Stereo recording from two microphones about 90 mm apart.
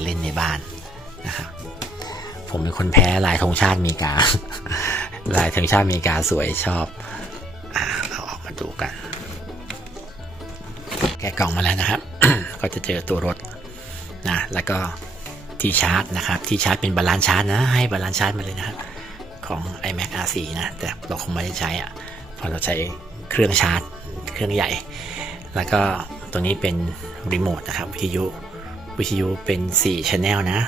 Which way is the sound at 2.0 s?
50° left (ahead or behind).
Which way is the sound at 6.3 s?
25° left (ahead or behind).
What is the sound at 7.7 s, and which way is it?
Whispering, centre (ahead or behind).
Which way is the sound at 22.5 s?
20° left (ahead or behind).